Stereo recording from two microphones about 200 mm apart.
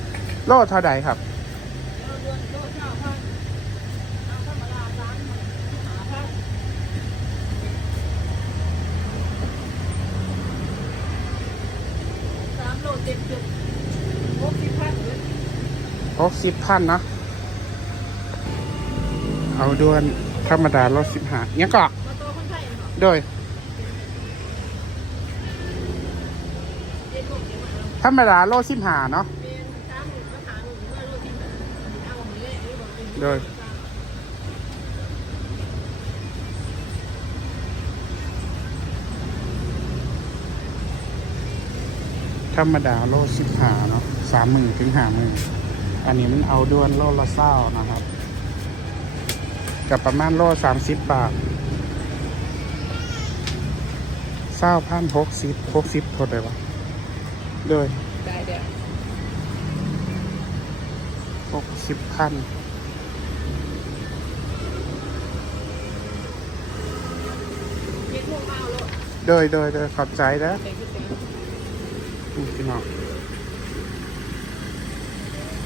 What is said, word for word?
โลเท่าใดครับหกสิบพันนะเอาด่วนธรรมดาโลสิบห้าเนี่ยก็โดยธรรมดาโลสิบห้าเนาะโดยธรรมดาโลสิบห้าเนาะสามหมื่นถึงห้าหมื่นอันนี้มันเอาด่วนโลละเศร้านะครับกับประมาณโลสามสิบบาทเศร้าพันหกสิบหกสิบเท่าไหร่วะโดยได้เดี๋ยวหกสิบพันโดยโดยโดยขอบใจนะพี่น้อง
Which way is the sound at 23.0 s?
10° left (ahead or behind).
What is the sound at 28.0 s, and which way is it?
A woman's voice, 20° left (ahead or behind).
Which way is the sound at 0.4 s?
20° left (ahead or behind).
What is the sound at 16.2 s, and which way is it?
Speech, 15° left (ahead or behind).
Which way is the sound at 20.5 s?
10° left (ahead or behind).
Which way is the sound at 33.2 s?
5° left (ahead or behind).